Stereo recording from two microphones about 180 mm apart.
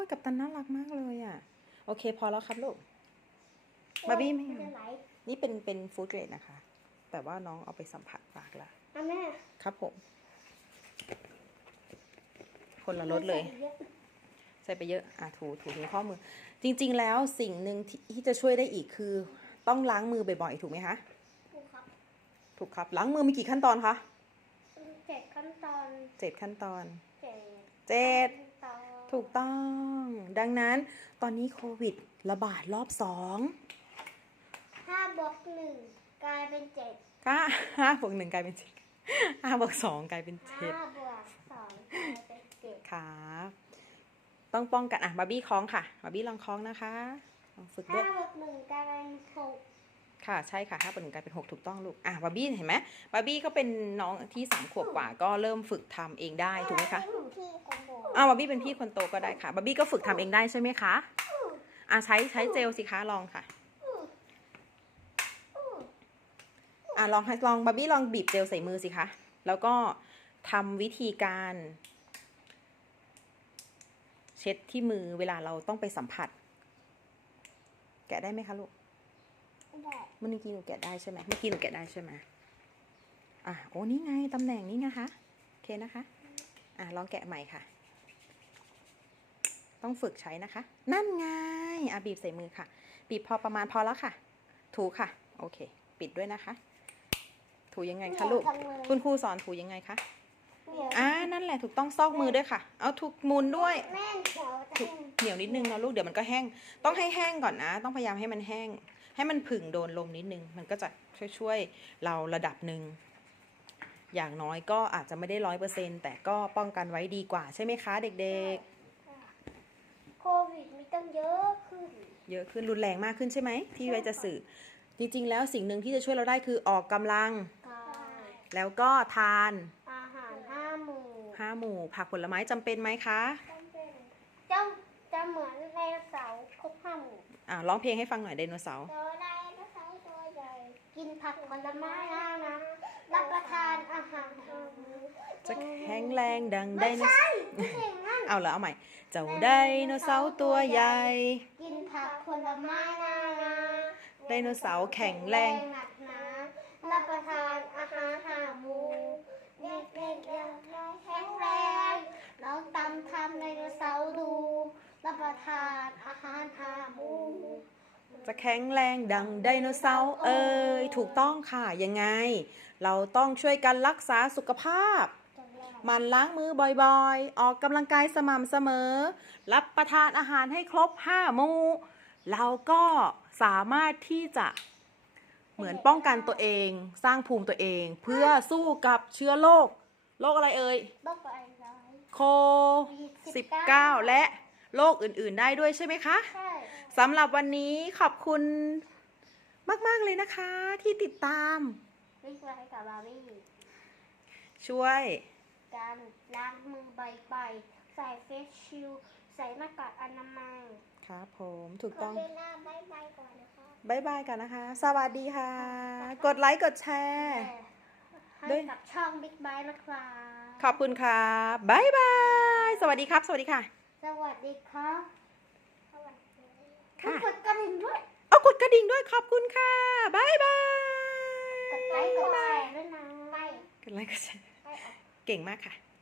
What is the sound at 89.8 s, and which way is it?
Speech, 10° right (ahead or behind).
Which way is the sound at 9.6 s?
25° right (ahead or behind).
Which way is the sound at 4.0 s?
5° right (ahead or behind).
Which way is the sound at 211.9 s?
25° right (ahead or behind).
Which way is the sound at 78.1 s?
15° right (ahead or behind).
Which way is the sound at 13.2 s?
5° right (ahead or behind).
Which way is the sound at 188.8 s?
30° right (ahead or behind).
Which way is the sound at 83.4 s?
15° right (ahead or behind).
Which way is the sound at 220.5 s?
5° right (ahead or behind).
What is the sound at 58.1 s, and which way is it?
Speech, 10° right (ahead or behind).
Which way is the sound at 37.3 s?
10° right (ahead or behind).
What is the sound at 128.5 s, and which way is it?
Speech, 15° right (ahead or behind).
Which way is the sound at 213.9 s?
15° right (ahead or behind).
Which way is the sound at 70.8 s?
10° right (ahead or behind).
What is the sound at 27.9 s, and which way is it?
Speech, 15° right (ahead or behind).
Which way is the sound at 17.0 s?
20° right (ahead or behind).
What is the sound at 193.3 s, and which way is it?
Speech, 10° right (ahead or behind).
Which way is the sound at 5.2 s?
20° right (ahead or behind).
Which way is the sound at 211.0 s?
20° right (ahead or behind).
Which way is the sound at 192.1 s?
25° right (ahead or behind).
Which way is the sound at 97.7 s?
10° right (ahead or behind).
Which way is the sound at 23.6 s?
15° right (ahead or behind).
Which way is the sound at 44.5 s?
10° right (ahead or behind).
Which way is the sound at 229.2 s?
15° right (ahead or behind).